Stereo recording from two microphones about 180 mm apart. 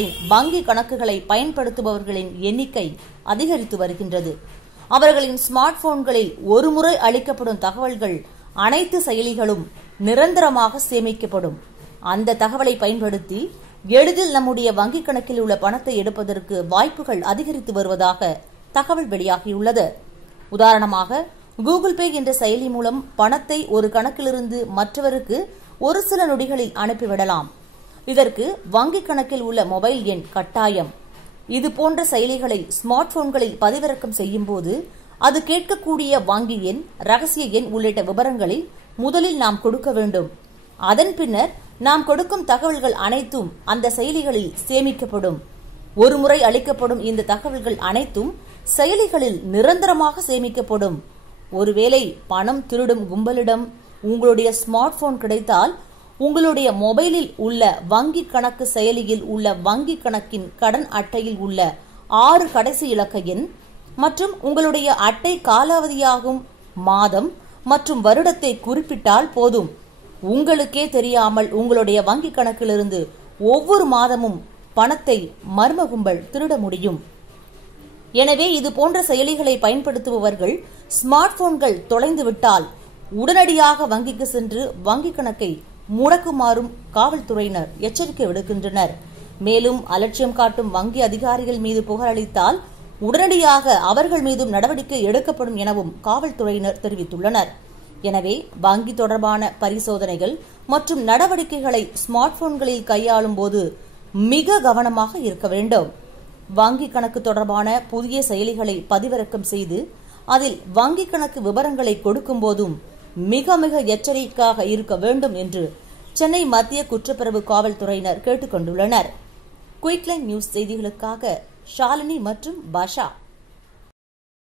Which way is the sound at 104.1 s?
25° right (ahead or behind).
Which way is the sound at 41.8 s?
25° right (ahead or behind).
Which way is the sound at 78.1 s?
25° right (ahead or behind).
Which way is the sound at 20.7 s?
25° right (ahead or behind).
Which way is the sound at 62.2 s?
25° right (ahead or behind).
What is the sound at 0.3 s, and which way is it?
A woman's voice, 25° right (ahead or behind).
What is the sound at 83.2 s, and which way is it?
A woman's voice, 25° right (ahead or behind).